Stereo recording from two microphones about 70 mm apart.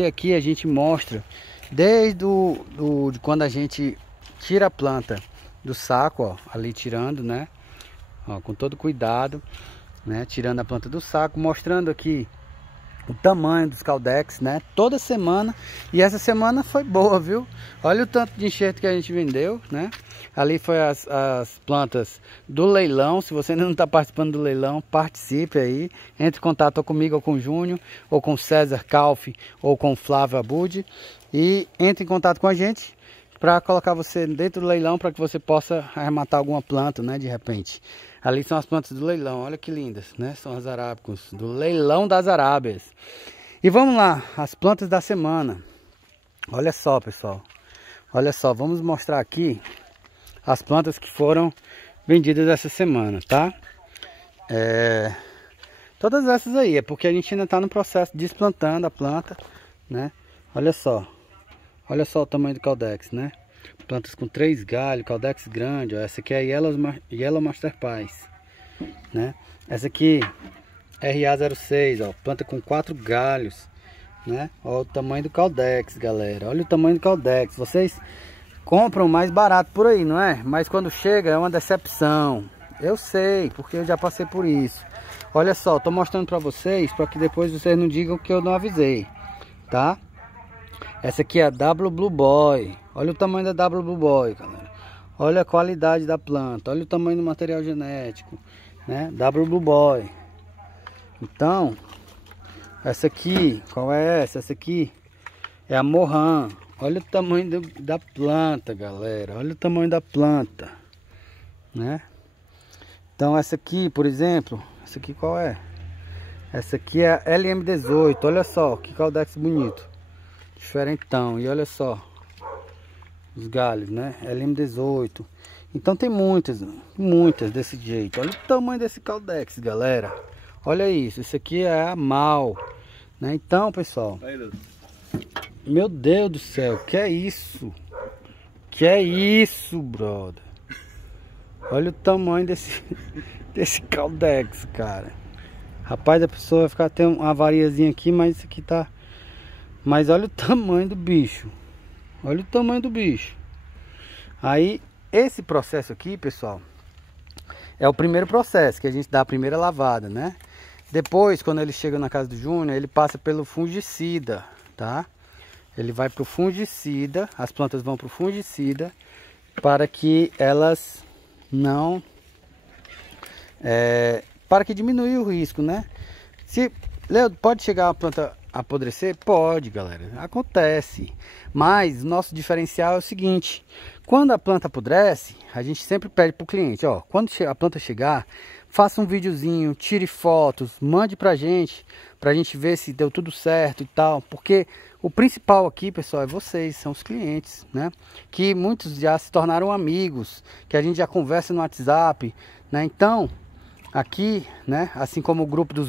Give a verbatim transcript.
Aqui a gente mostra desde o, do, de quando a gente tira a planta do saco, ó, ali tirando, né, ó, com todo cuidado, né, tirando a planta do saco, mostrando aqui o tamanho dos caldex, né, toda semana. E essa semana foi boa, viu? Olha o tanto de enxerto que a gente vendeu, né? Ali foi as, as plantas do leilão. Se você ainda não está participando do leilão, participe aí. Entre em contato ou comigo, ou com o Júnior, ou com o César Calfi, ou com o Flávio Abud. E entre em contato com a gente para colocar você dentro do leilão, para que você possa arrematar alguma planta, né, de repente. Ali são as plantas do leilão, olha que lindas, né? São as arábicas do leilão das Arábias. E vamos lá, as plantas da semana. Olha só, pessoal. Olha só, vamos mostrar aqui as plantas que foram vendidas essa semana, tá? É... Todas essas aí, é porque a gente ainda está no processo de desplantando a planta, né? Olha só. Olha só o tamanho do caldex, né? Plantas com três galhos, caldex grande, ó. Essa aqui é Yellow, Yellow Master Pies, né? Essa aqui R A zero seis, ó, planta com quatro galhos, né? Olha o tamanho do caldex, galera. Olha o tamanho do caldex. Vocês compram mais barato por aí, não é? Mas quando chega é uma decepção. Eu sei, porque eu já passei por isso. Olha só, tô mostrando para vocês, para que depois vocês não digam que eu não avisei, tá? Essa aqui é a W Blue Boy. Olha o tamanho da W Blue Boy, galera. Olha a qualidade da planta. Olha o tamanho do material genético, né? W Blue Boy. Então, essa aqui, qual é essa? Essa aqui é a Mohan. Olha o tamanho do, da planta, galera. Olha o tamanho da planta, né? Então, essa aqui, por exemplo, essa aqui qual é? Essa aqui é a L M dezoito. Olha só, que caldex bonito. Diferentão. E olha só os galhos, né? L M dezoito. Então tem muitas, muitas desse jeito. Olha o tamanho desse caldex, galera. Olha isso. Isso aqui é a Mal, né? Então, pessoal, meu Deus do céu, que é isso? Que é isso, brother? Olha o tamanho desse desse caldex, cara. Rapaz, a pessoa vai ficar até uma avariazinha aqui, mas isso aqui tá... Mas olha o tamanho do bicho. Olha o tamanho do bicho. Aí, esse processo aqui, pessoal, é o primeiro processo, que a gente dá a primeira lavada, né? Depois, quando ele chega na casa do Júnior, ele passa pelo fungicida, tá? Ele vai pro fungicida, as plantas vão pro fungicida, para que elas não... É, para que diminua o risco, né? Se, pode chegar a planta... apodrecer? Pode, galera, acontece. Mas o nosso diferencial é o seguinte: quando a planta apodrece, a gente sempre pede para o cliente, ó, quando a planta chegar, faça um videozinho, tire fotos, mande pra gente, pra gente ver se deu tudo certo e tal. Porque o principal aqui, pessoal, é vocês, são os clientes, né? Que muitos já se tornaram amigos, que a gente já conversa no WhatsApp, né? Então, aqui, né, assim como o grupo dos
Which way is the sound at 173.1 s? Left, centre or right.
Left.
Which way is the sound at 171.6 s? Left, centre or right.
Left.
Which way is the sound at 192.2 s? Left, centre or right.
Left.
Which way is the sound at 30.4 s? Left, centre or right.
Left.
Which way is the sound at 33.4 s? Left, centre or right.
Left.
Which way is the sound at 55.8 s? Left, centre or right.
Left.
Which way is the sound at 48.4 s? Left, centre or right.
Left.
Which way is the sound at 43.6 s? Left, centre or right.
Left.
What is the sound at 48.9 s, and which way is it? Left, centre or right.
Speech, left.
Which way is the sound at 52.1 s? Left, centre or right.
Left.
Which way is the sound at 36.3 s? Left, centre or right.
Left.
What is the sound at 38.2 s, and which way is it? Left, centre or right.
Speech, left.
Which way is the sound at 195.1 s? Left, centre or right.
Left.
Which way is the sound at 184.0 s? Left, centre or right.
Left.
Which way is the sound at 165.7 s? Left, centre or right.
Left.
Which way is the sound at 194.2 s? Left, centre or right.
Left.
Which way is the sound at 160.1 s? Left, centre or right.
Left.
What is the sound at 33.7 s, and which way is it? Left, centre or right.
Speech, left.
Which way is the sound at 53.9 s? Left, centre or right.
Left.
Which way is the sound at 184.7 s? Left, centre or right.
Left.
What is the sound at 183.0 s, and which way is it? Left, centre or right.
Speech, left.